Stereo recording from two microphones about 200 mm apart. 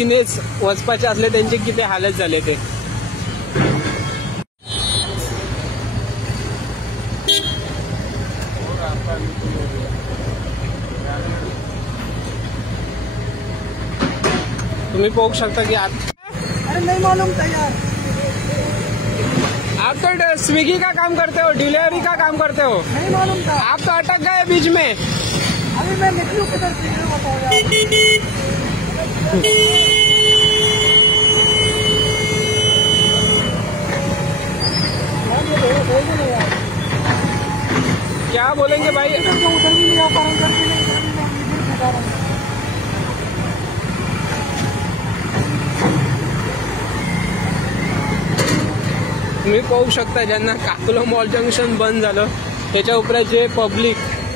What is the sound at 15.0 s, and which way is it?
Speech, 25° left (ahead or behind).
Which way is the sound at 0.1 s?
20° left (ahead or behind).